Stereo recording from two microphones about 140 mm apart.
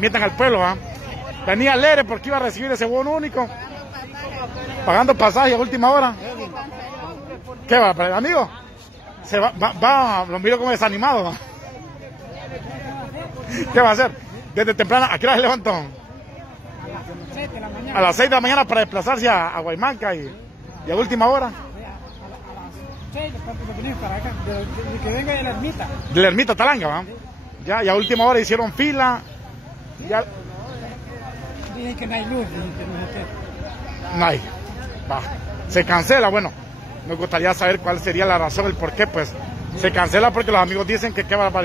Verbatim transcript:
Mientan al pueblo, ¿ah? ¿eh? Venía alegre porque iba a recibir ese bono único. Pagando pasaje a última hora. ¿Qué va, amigo? Se va, va, va, lo miro como desanimado, ¿no? ¿Qué va a hacer? Desde temprano, ¿a qué hora se levantó? A las seis de la mañana para desplazarse a, a Guaymanca y, y a última hora. Que venga de la ermita. De la ermita Talanga, ¿va? Ya, y a última hora hicieron fila. Ya. Dicen que no hay luz. No hay. Va. Se cancela, bueno. Me gustaría saber cuál sería la razón, el por qué, pues. Se cancela porque los amigos dicen que qué barbaridad.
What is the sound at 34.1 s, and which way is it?
Speech, 20° left (ahead or behind).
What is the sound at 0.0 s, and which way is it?
Speech, 20° left (ahead or behind).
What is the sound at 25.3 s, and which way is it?
Speech, 20° left (ahead or behind).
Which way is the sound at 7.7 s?
20° left (ahead or behind).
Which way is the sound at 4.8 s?
15° left (ahead or behind).